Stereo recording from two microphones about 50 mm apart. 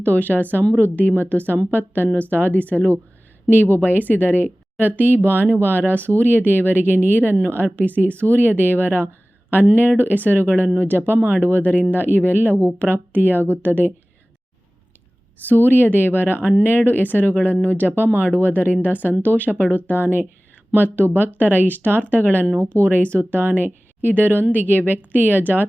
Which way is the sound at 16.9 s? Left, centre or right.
Left.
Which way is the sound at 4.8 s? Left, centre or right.
Right.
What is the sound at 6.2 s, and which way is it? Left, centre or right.
Speech, right.